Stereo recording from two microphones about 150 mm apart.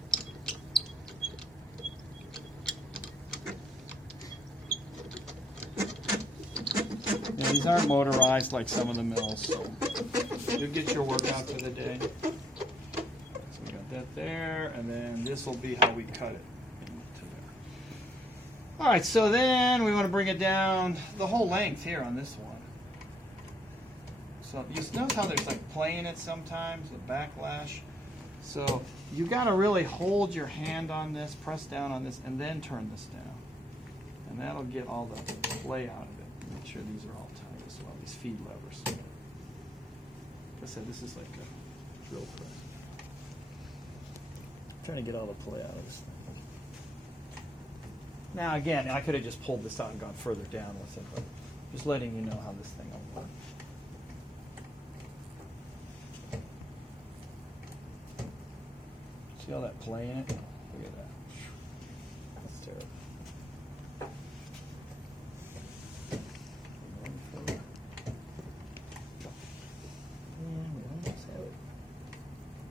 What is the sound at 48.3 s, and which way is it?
Speech, 10° left (ahead or behind).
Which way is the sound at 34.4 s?
5° left (ahead or behind).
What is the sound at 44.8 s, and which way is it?
Speech, 20° left (ahead or behind).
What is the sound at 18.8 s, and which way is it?
Speech, 5° left (ahead or behind).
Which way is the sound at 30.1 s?
5° right (ahead or behind).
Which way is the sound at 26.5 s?
15° right (ahead or behind).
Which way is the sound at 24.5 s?
20° right (ahead or behind).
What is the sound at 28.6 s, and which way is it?
Speech, 20° right (ahead or behind).